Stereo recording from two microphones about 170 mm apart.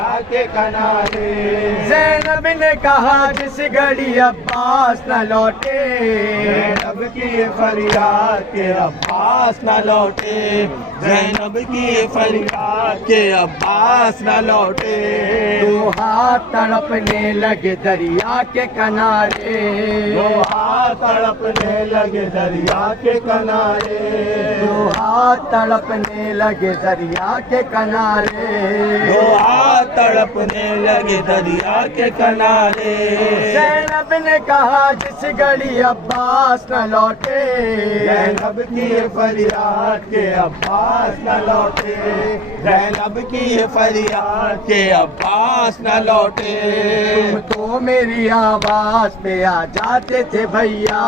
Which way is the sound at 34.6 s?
10° right (ahead or behind).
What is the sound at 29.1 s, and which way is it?
Chant, 45° left (ahead or behind).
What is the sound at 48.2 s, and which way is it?
Speech, centre (ahead or behind).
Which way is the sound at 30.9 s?
40° left (ahead or behind).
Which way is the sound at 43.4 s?
45° left (ahead or behind).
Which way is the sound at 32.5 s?
45° left (ahead or behind).